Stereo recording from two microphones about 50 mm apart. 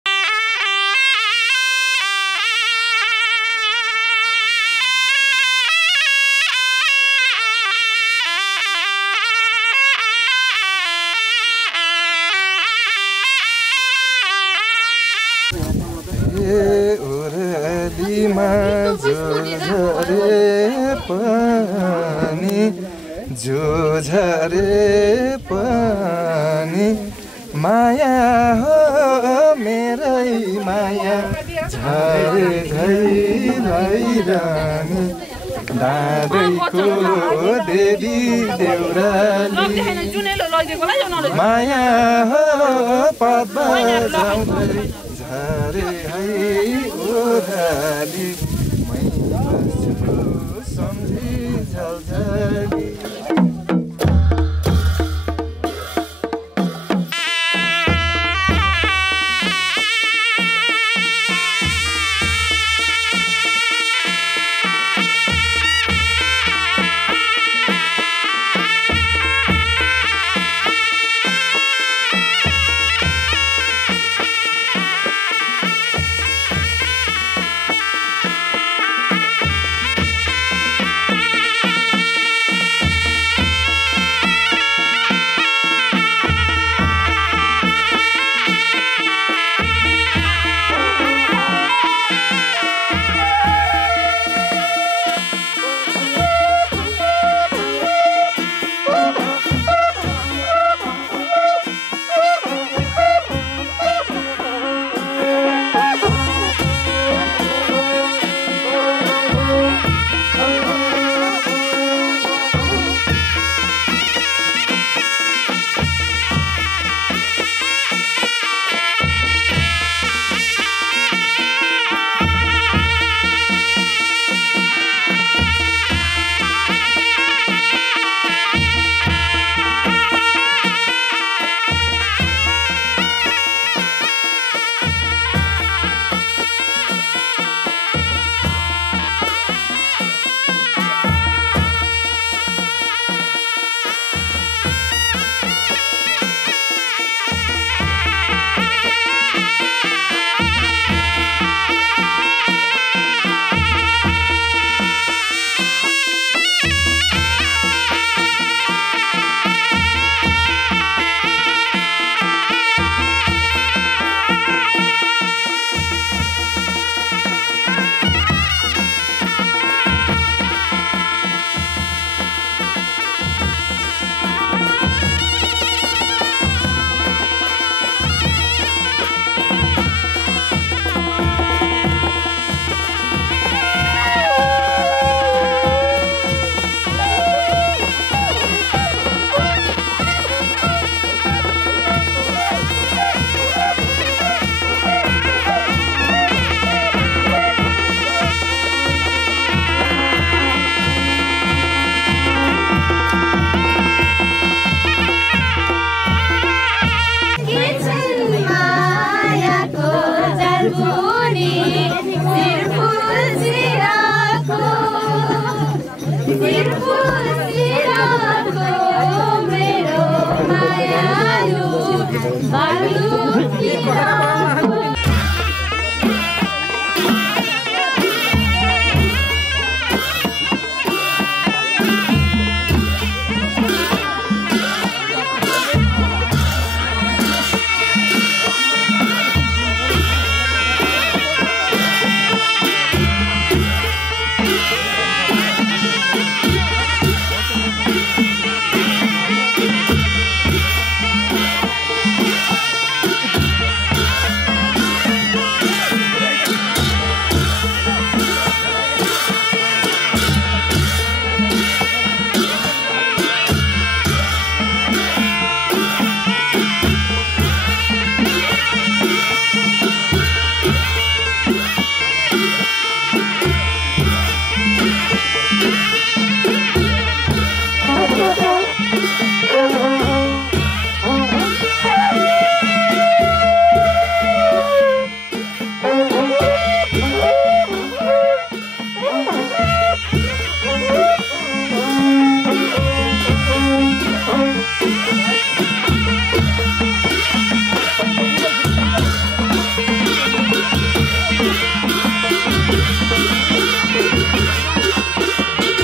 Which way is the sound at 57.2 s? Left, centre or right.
Centre.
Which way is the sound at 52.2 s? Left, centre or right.
Centre.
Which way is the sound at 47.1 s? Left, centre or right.
Centre.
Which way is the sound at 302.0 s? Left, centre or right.
Centre.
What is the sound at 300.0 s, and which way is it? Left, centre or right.
Music, centre.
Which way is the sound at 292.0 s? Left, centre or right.
Centre.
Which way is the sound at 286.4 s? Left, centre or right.
Centre.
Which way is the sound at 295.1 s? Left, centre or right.
Centre.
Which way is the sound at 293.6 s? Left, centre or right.
Centre.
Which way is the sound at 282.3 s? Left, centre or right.
Centre.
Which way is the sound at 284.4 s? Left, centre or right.
Centre.